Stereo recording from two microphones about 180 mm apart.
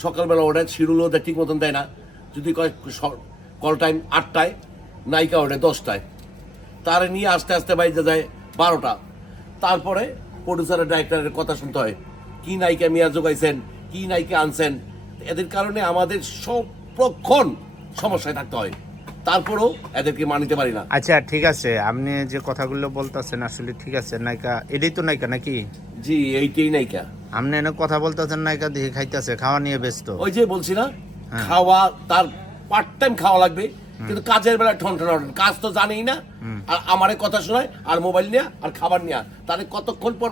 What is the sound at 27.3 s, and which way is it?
A man's voice, 20° right (ahead or behind).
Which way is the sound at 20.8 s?
15° right (ahead or behind).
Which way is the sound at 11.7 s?
5° left (ahead or behind).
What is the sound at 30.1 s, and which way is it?
A man's voice, 5° left (ahead or behind).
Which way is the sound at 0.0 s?
5° left (ahead or behind).